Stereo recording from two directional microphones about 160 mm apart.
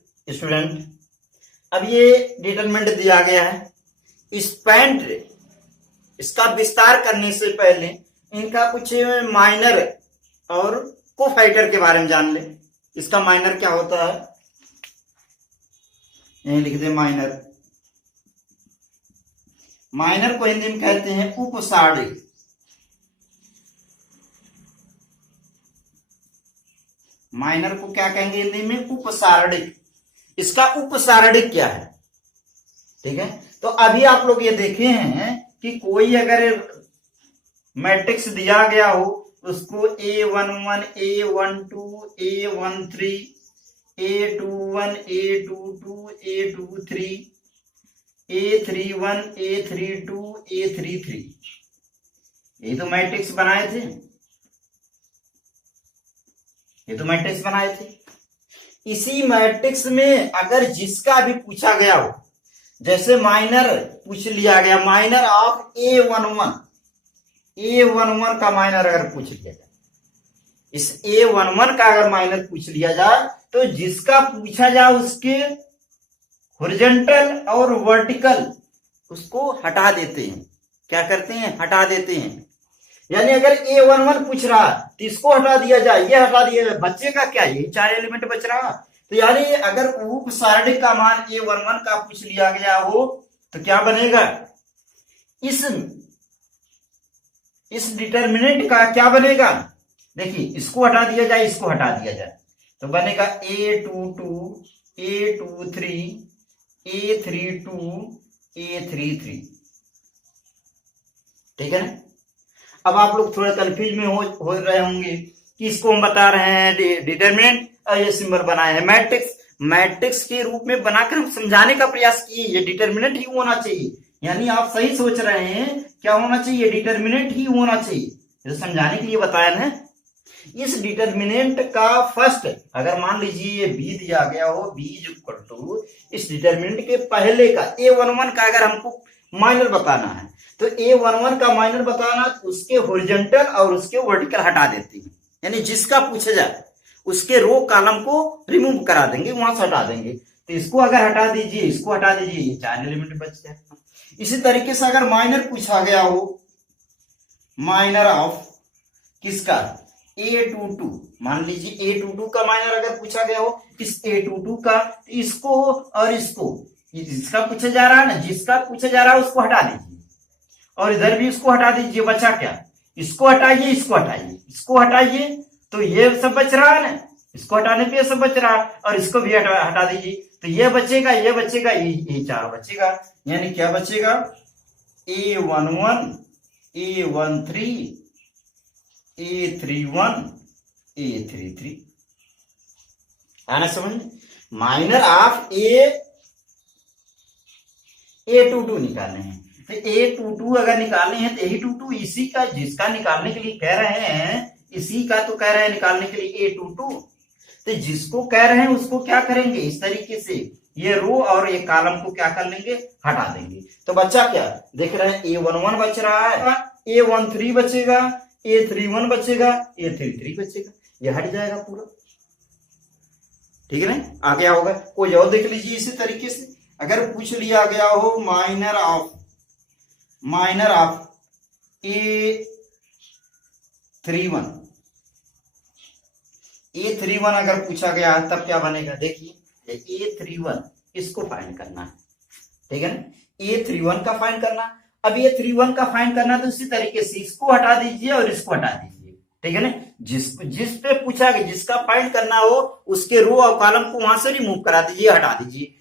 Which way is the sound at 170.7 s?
5° left (ahead or behind).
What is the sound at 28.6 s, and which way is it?
A man's voice, 25° left (ahead or behind).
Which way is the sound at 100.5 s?
5° left (ahead or behind).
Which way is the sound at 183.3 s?
20° left (ahead or behind).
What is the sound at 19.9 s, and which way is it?
A man's voice, 30° left (ahead or behind).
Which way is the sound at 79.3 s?
10° left (ahead or behind).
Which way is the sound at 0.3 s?
20° left (ahead or behind).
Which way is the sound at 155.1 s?
30° left (ahead or behind).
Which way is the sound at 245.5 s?
5° left (ahead or behind).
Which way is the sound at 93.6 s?
20° left (ahead or behind).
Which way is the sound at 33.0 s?
25° left (ahead or behind).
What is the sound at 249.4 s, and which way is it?
Speech, 10° left (ahead or behind).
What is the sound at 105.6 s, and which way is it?
A man's voice, 15° left (ahead or behind).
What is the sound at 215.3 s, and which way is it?
A man's voice, 15° left (ahead or behind).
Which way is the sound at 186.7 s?
20° left (ahead or behind).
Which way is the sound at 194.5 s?
30° left (ahead or behind).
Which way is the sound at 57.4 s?
15° left (ahead or behind).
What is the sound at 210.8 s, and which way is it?
A man's voice, 5° left (ahead or behind).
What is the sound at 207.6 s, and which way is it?
A man's voice, 20° left (ahead or behind).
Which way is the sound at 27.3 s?
25° left (ahead or behind).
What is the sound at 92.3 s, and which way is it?
Speech, 10° left (ahead or behind).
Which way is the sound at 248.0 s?
Centre (ahead or behind).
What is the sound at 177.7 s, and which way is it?
A man's voice, 10° left (ahead or behind).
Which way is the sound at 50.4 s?
Centre (ahead or behind).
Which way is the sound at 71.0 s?
15° left (ahead or behind).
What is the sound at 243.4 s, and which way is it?
Speech, 20° left (ahead or behind).